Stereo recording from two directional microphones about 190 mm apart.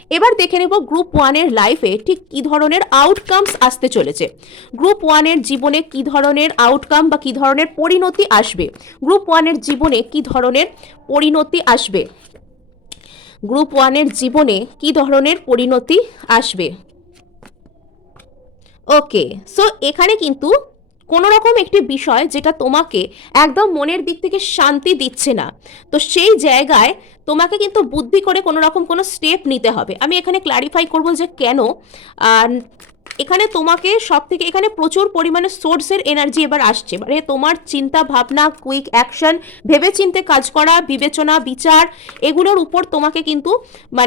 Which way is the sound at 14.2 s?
25° left (ahead or behind).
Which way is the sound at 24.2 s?
35° left (ahead or behind).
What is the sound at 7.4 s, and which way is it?
A woman's voice, 15° left (ahead or behind).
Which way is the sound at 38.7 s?
15° left (ahead or behind).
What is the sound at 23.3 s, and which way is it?
A woman's voice, 10° left (ahead or behind).